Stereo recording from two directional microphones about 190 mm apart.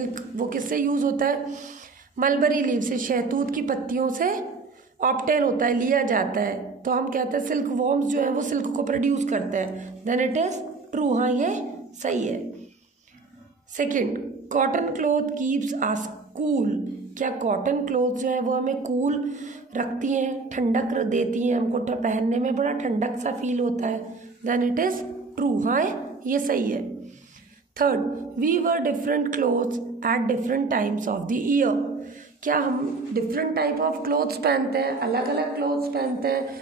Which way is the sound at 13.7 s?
40° right (ahead or behind).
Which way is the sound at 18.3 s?
40° right (ahead or behind).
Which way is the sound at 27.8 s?
45° right (ahead or behind).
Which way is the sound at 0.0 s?
45° right (ahead or behind).